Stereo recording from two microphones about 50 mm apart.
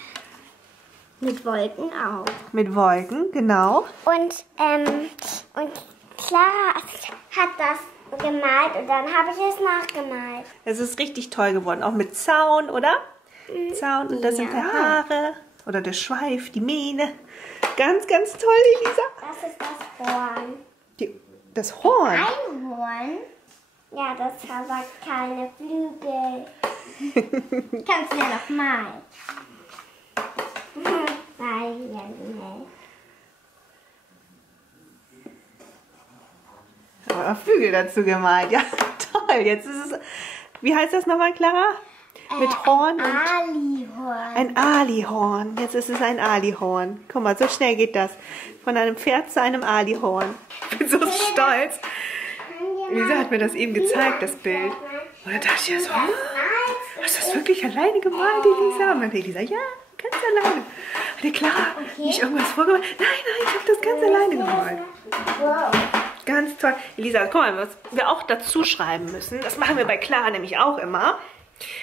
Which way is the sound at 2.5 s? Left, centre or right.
Centre.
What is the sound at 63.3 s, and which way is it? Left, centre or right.
Speech, left.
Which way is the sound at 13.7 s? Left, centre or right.
Centre.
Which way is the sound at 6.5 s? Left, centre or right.
Right.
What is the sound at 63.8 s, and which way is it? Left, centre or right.
Speech, centre.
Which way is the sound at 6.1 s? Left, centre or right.
Right.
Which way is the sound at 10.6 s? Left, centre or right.
Centre.